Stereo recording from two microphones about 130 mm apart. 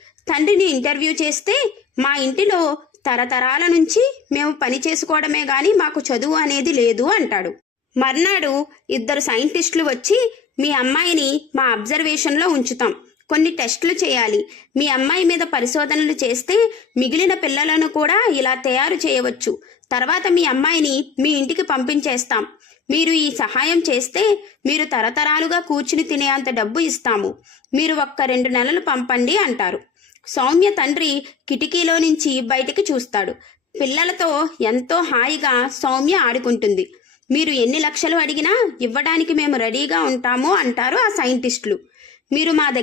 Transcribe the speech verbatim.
తండ్రిని ఇంటర్వ్యూ చేస్తే మా ఇంటిలో తరతరాల నుంచి మేము పని చేసుకోవడమే గాని మాకు చదువు అనేది లేదు అంటాడు. మర్నాడు ఇద్దరు సైంటిస్టులు వచ్చి మీ అమ్మాయిని మా అబ్జర్వేషన్లో ఉంచుతాం, కొన్ని టెస్టులు చేయాలి, మీ అమ్మాయి మీద పరిశోధనలు చేస్తే మిగిలిన పిల్లలను కూడా ఇలా తయారు చేయవచ్చు, తర్వాత మీ అమ్మాయిని మీ ఇంటికి పంపించేస్తాం, మీరు ఈ సహాయం చేస్తే మీరు తరతరాలుగా కూర్చుని తినే అంత డబ్బు ఇస్తాము, మీరు ఒక్క రెండు నెలలు పంపండి అంటారు. సౌమ్య తండ్రి కిటికీలో నుంచి బయటికి చూస్తాడు. పిల్లలతో ఎంతో హాయిగా సౌమ్య ఆడుకుంటుంది. మీరు ఎన్ని లక్షలు అడిగినా ఇవ్వడానికి మేము రెడీగా ఉంటాము అంటారు ఆ సైంటిస్టులు. మీరు మా దగ్గర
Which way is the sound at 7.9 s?
10° left (ahead or behind).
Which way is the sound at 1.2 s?
25° left (ahead or behind).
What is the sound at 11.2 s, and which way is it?
A woman's voice, 25° left (ahead or behind).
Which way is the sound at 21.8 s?
30° left (ahead or behind).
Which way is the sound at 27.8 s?
40° left (ahead or behind).